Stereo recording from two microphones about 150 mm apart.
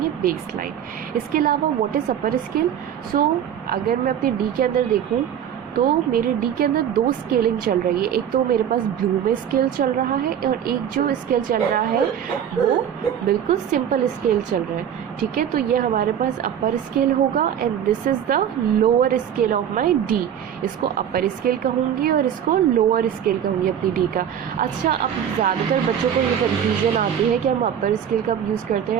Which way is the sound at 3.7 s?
75° right (ahead or behind).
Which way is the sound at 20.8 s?
80° right.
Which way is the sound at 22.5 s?
65° right (ahead or behind).